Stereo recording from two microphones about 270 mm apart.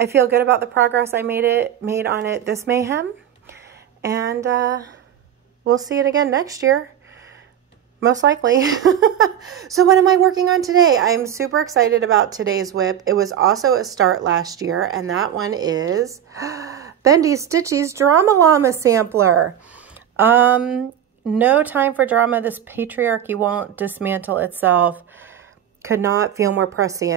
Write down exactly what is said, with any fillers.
I feel good about the progress I made it made on it this Mayhem. And uh, we'll see it again next year. Most likely. So what am I working on today? I'm super excited about today's whip. It was also a start last year, and that one is Bendy Stitchy's Drama Llama sampler. Um, no time for drama. This patriarchy won't dismantle itself. Could not feel more prescient.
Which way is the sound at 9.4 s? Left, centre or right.
Centre.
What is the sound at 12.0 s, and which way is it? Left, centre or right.
Speech, right.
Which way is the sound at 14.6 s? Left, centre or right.
Right.